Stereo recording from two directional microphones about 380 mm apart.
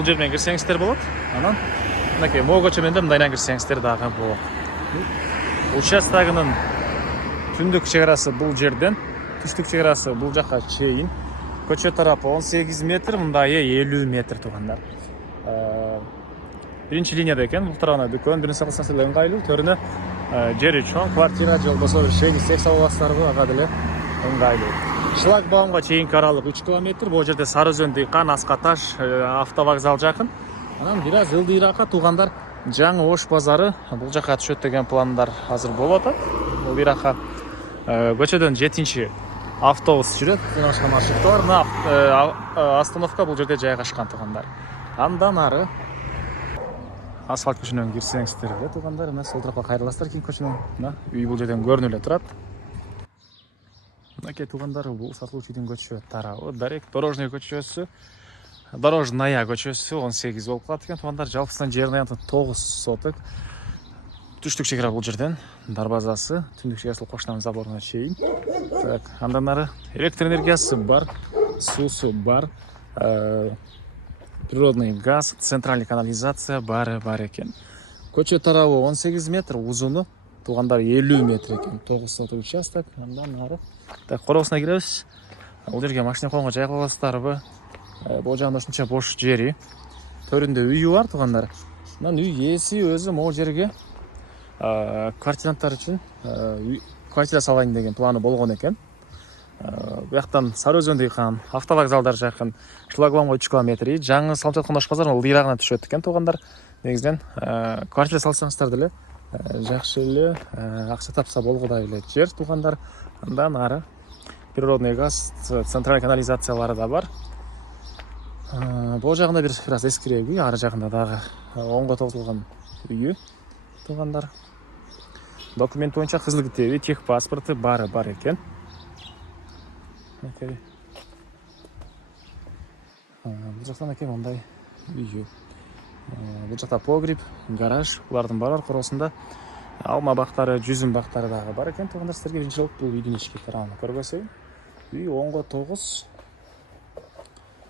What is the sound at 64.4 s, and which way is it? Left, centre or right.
Speech, centre.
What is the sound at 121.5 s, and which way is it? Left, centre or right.
Speech, right.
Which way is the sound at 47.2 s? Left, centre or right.
Centre.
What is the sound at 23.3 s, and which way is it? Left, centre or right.
Speech, centre.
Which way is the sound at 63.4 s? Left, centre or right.
Centre.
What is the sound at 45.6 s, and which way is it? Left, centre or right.
Vehicle, right.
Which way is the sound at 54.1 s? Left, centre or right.
Centre.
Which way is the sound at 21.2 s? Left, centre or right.
Centre.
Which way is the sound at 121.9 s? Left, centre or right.
Centre.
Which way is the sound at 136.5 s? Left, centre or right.
Centre.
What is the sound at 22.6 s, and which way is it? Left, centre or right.
Speech, right.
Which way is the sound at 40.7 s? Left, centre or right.
Left.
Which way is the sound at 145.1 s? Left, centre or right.
Right.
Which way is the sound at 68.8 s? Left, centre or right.
Centre.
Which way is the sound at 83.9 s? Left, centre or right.
Centre.